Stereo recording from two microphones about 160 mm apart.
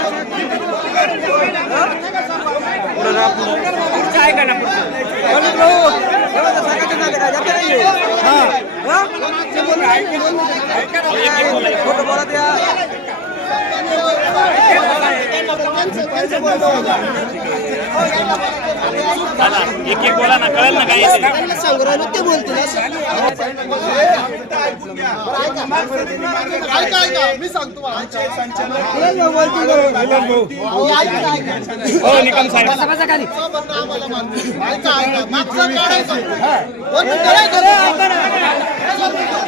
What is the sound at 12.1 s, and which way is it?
Speech, 15° left (ahead or behind).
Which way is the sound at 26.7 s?
Centre (ahead or behind).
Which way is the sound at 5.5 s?
25° left (ahead or behind).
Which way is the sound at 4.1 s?
80° right.